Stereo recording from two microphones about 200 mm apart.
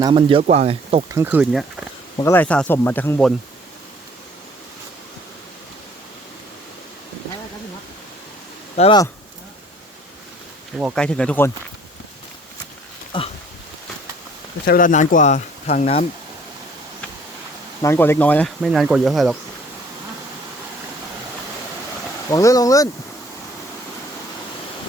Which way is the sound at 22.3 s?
15° left (ahead or behind).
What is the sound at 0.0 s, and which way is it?
Speech, 25° right (ahead or behind).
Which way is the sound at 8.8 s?
30° left (ahead or behind).